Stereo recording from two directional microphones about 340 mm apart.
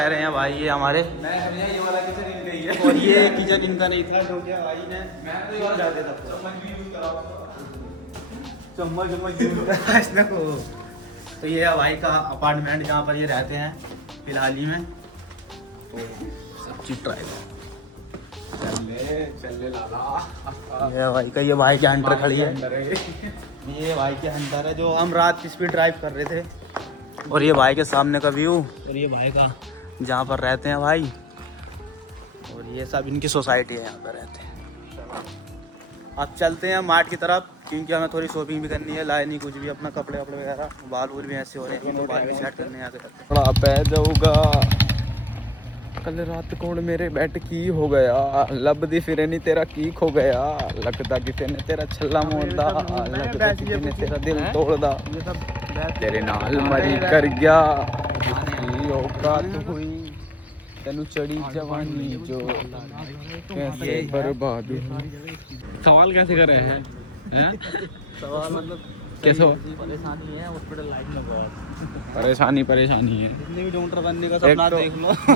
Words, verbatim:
कह रहे हैं भाई ये हमारे ये वाला किचन इनका ही है और ये किचन इनका नहीं था तो क्या भाई ने मैं तो और जाते तब चम्मच भी यूज करा चम्मच चम्मच यूज करा इसने को। तो ये है भाई का अपार्टमेंट जहाँ पर ये रहते हैं फिलहाल ही में। तो सब चीज ट्राई चले चले लाला ये भाई का ये भाई के हंटर खड़ी है ये भाई के हंटर है जो हम रात की स्पीड ड्राइव कर रहे थे। और ये भाई के सामने का व्यू और ये भाई का जहाँ पर रहते हैं भाई और ये सब इनकी सोसाइटी है यहाँ पर रहते हैं। अब चलते हैं मार्ट की तरफ क्योंकि हमें थोड़ी शॉपिंग भी करनी है लाए नहीं कुछ भी अपना कपड़े वपड़े वगैरह बाल वूल भी ऐसे हो रहे हैं तो बाल भी सेट करने आते रहते थोड़ा पै जाऊँगा। कल रात कोण मेरे बैठ की हो गया लभदी फिरे नहीं तेरा की खो गया लगता किसी ने तेरा छल्ला मोड़दा लगता किसी ने तेरा दिल तोड़दा तेरे नाल मरी कर गया औकात हुई तेनू चढ़ी जवानी जो कैसे बर्बाद हुई। सवाल कैसे कर रहे हैं हैं सवाल मतलब कैसे परेशानी है हॉस्पिटल लाइफ में बहुत परेशानी परेशानी है जितनी भी डॉक्टर बनने का सपना देख लो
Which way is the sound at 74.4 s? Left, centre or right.
Right.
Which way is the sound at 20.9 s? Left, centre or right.
Centre.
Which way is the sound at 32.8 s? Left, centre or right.
Centre.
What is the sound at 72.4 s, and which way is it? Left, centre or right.
Speech, centre.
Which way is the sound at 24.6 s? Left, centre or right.
Centre.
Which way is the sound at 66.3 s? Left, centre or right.
Centre.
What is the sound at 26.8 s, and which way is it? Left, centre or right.
Speech, centre.